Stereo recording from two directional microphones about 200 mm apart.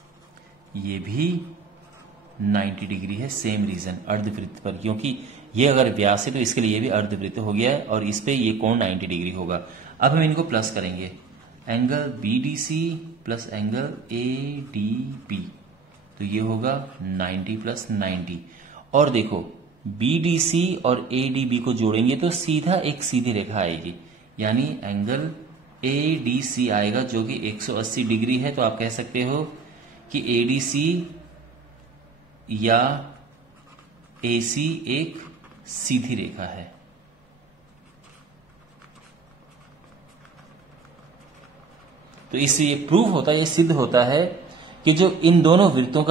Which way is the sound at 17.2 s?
45° right (ahead or behind).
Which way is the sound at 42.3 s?
35° right (ahead or behind).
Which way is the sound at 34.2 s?
40° right (ahead or behind).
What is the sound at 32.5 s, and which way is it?
Speech, 40° right (ahead or behind).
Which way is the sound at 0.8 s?
45° right (ahead or behind).